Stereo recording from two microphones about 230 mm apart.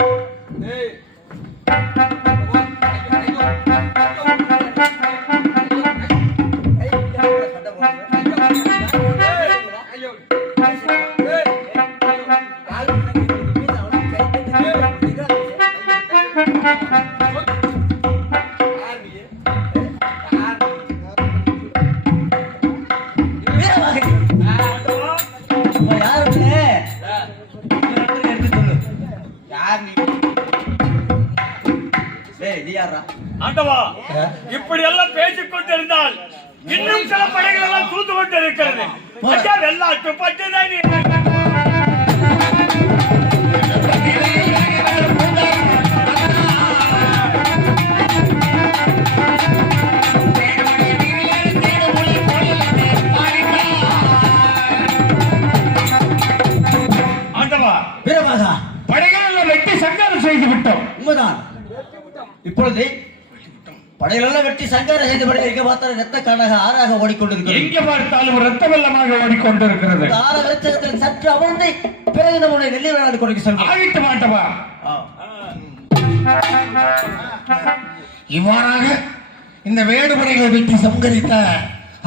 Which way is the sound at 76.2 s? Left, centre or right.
Left.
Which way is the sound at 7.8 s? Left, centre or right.
Left.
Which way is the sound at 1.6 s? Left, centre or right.
Left.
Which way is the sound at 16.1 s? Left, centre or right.
Left.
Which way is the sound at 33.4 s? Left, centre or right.
Centre.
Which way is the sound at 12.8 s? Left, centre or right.
Left.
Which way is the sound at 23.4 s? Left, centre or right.
Left.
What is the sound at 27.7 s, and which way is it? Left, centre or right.
Music, left.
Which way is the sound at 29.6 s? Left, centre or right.
Left.